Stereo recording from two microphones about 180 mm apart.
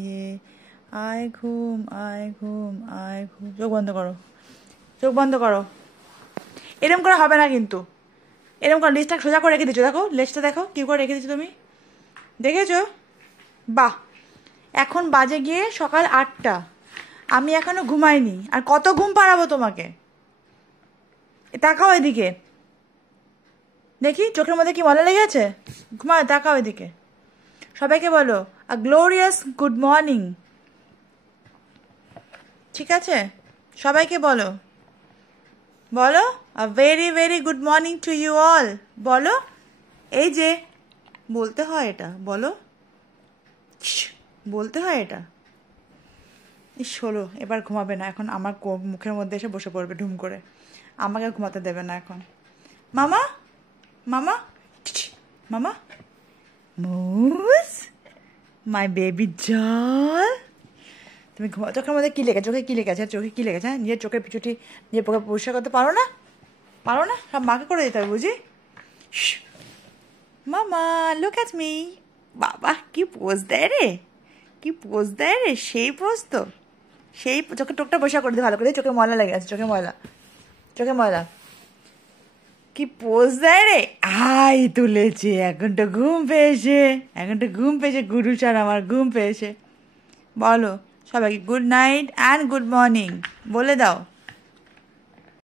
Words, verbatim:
আয় ঘুম আয় ঘুম আয় ঘুম। চোখ বন্ধ করো, চোখ বন্ধ করো। এরকম করে হবে না কিন্তু, এরকম করে লিস্টটা সোজা করে রেখে দিচ্ছ। দেখো লিস্টটা দেখো কি করে রেখে দিচ্ছ তুমি, দেখেছো? বাহ, এখন বাজে গিয়ে সকাল আটটা, আমি এখনো ঘুমাইনি। আর কত ঘুম পাড়াবো তোমাকে? তাকাও এদিকে দেখি, চোখের মধ্যে কি মজা লেগেছে? ঘুমাও, তাকাও এদিকে। সবাইকে বলো আ গ্লোরিয়াস গুড মর্নিং, ঠিক আছে? সবাইকে বলো, বলো a very very good morning to you all. বলো, এই যে বলতে হয় এটা, বলো বলতে হয় এটা। ইস হলো, এবার ঘুমাবে না এখন, আমার মুখের মধ্যে এসে বসে পড়বে ঢুম করে, আমাকে ঘুমাতে দেবে না এখন। মামা মামা মামা মুস মাই বেবি জল, তুমি ঘুমা। চোখের মধ্যে কী লেগেছে? চোখে কী লেগেছে? চোখে কী লেগেছে? হ্যাঁ, নিজের চোখের পিছুটি নিজের পোকা পরিষ্কার করতে পারো না? পারো না? সব মাকে করে দিতে হবে বুঝি। মামা লুক অ্যাট মি। বাবা কি পোজ দেয় রে, কি পোজ দেয় রে, সেই পোজ তো, সেই। চোখের টোকটা পরিষ্কার করে দিই ভালো করে, চোখে ময়লা লেগে আছে, চোখে ময়লা, চোখে ময়লা। কি পোজ দেয় রে, আই তুলেছে, এখন তো ঘুম পেয়েছে, এখন তো ঘুম পেয়েছে, গুরু চার আমার ঘুম পেয়েছে। বলো সবাইকে good night and good morning বলে দাও।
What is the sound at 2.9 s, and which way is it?
Speech, 15° right (ahead or behind).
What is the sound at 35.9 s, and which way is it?
A woman's voice, 10° right (ahead or behind).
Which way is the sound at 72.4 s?
Centre (ahead or behind).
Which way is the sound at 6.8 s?
5° right (ahead or behind).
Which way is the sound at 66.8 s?
5° right (ahead or behind).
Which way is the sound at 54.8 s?
5° right (ahead or behind).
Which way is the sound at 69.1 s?
Centre (ahead or behind).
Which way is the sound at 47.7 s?
5° right (ahead or behind).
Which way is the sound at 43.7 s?
15° right (ahead or behind).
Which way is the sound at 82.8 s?
Centre (ahead or behind).